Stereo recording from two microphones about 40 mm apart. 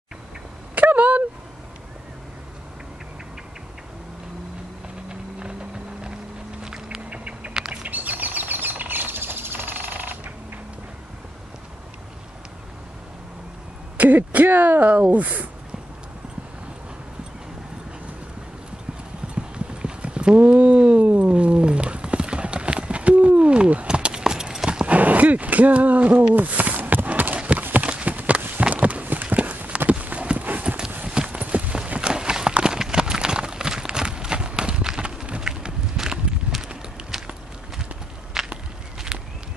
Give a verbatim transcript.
Come on. Good girls. Ooh. Ooh. Good girls.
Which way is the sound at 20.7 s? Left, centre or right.
Right.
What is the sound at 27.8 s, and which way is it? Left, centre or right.
Run, right.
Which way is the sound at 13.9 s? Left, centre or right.
Right.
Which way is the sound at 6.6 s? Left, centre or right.
Centre.